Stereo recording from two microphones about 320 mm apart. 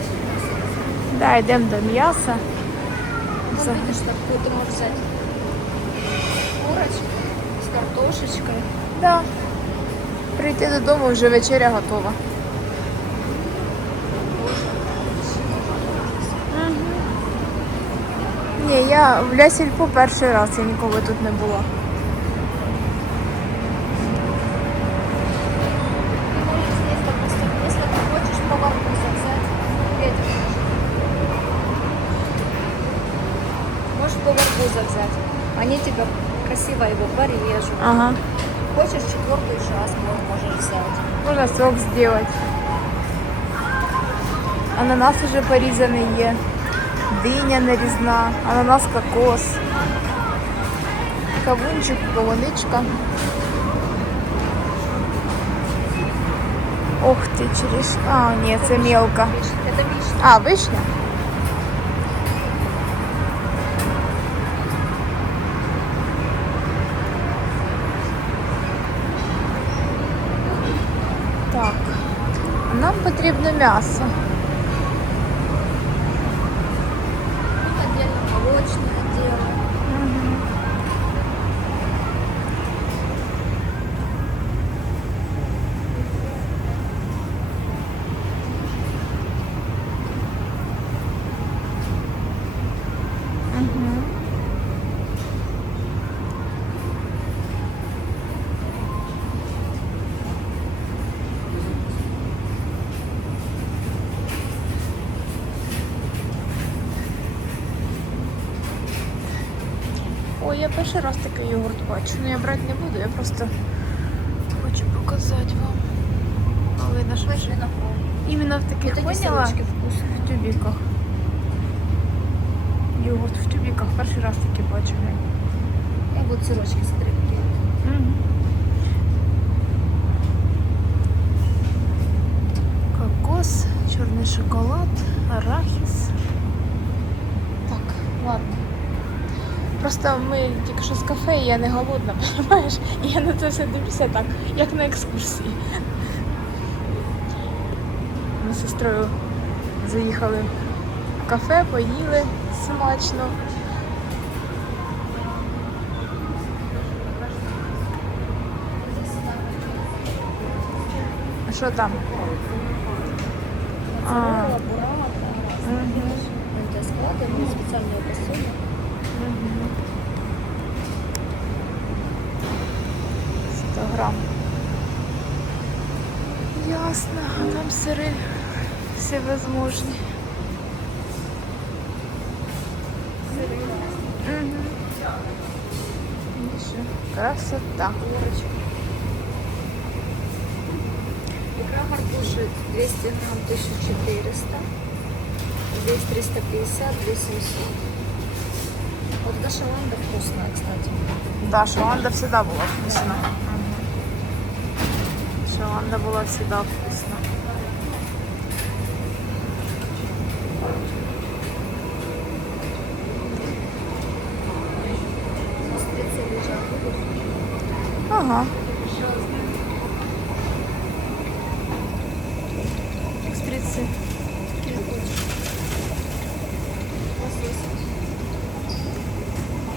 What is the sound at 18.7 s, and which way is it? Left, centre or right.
Speech, centre.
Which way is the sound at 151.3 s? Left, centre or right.
Centre.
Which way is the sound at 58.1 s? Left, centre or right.
Centre.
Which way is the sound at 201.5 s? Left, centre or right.
Centre.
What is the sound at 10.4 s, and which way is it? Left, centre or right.
Speech, centre.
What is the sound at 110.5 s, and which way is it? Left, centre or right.
Vehicle, centre.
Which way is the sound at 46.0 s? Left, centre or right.
Centre.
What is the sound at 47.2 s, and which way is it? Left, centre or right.
A woman's voice, centre.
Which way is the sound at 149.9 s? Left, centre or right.
Centre.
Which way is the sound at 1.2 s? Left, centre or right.
Centre.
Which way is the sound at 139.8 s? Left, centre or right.
Centre.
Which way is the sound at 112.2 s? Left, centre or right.
Centre.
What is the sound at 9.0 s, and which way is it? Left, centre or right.
Speech, centre.